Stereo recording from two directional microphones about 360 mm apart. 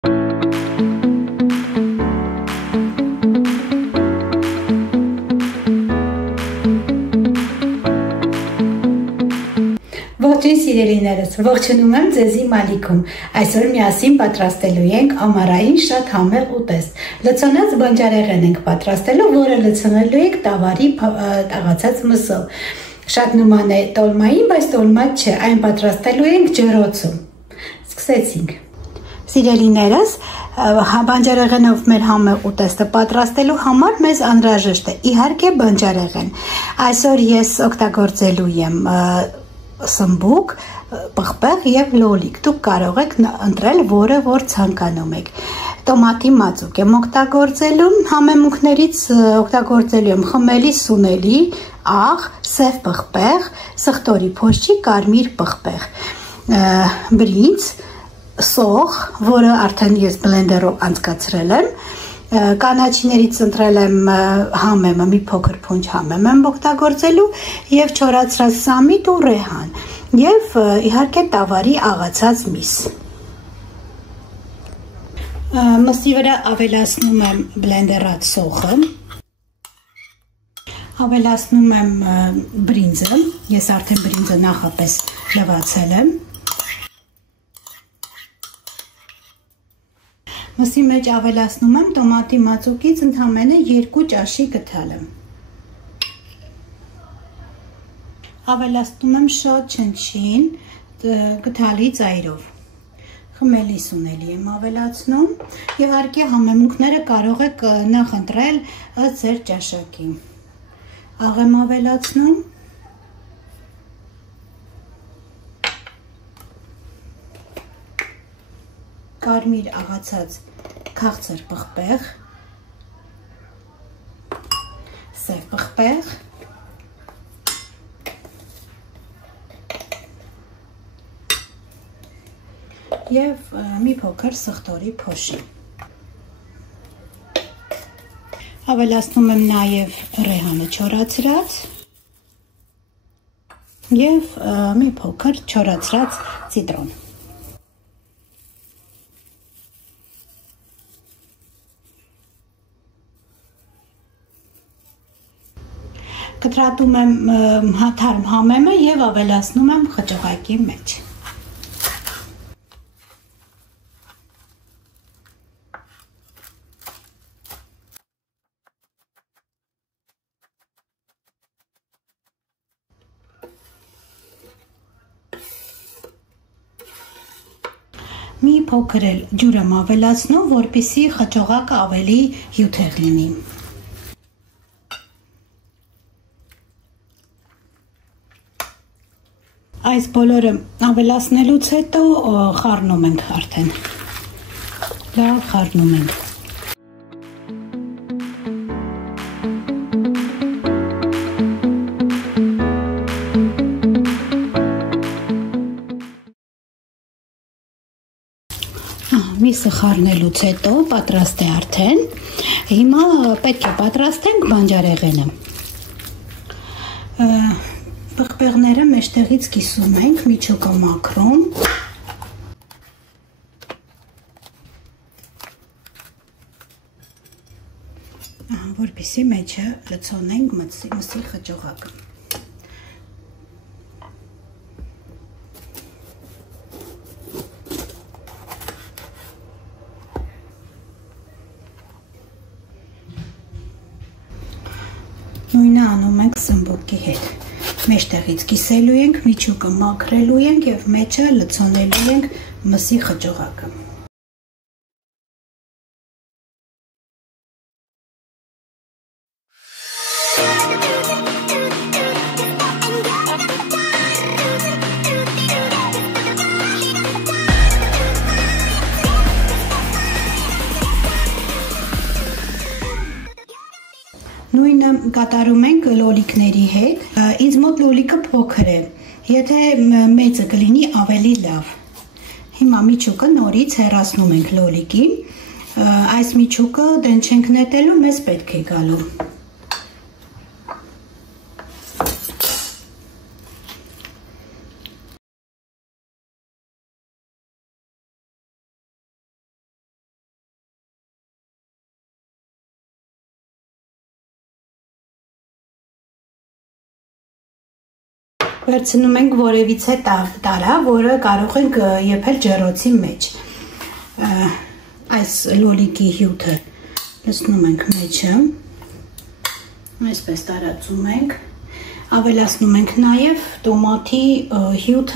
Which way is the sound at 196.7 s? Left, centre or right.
Centre.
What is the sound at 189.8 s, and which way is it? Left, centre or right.
Speech, centre.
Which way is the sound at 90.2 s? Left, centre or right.
Centre.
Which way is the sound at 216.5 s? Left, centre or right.
Centre.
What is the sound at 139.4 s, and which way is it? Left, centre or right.
A woman's voice, centre.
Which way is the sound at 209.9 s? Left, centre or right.
Centre.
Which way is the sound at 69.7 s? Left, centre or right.
Centre.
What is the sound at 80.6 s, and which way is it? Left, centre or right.
Speech, centre.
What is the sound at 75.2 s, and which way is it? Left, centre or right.
A woman's voice, centre.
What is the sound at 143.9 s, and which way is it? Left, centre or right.
A woman's voice, centre.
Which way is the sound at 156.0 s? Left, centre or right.
Centre.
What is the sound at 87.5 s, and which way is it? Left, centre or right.
Stir, centre.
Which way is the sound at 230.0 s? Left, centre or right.
Right.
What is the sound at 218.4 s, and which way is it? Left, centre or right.
Speech, right.